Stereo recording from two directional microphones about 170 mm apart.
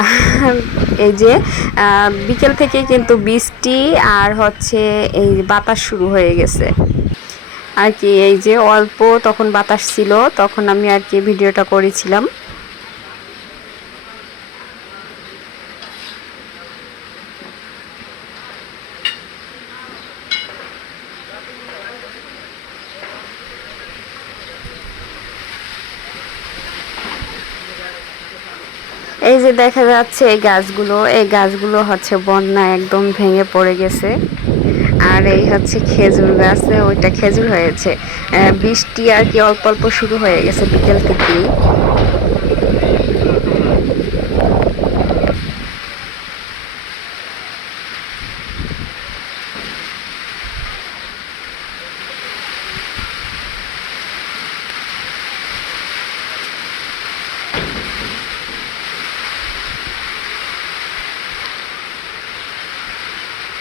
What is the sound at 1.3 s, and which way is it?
Speech, 15° left (ahead or behind).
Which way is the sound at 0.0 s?
20° left (ahead or behind).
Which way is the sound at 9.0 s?
30° left (ahead or behind).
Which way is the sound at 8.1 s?
10° left (ahead or behind).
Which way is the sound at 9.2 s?
20° left (ahead or behind).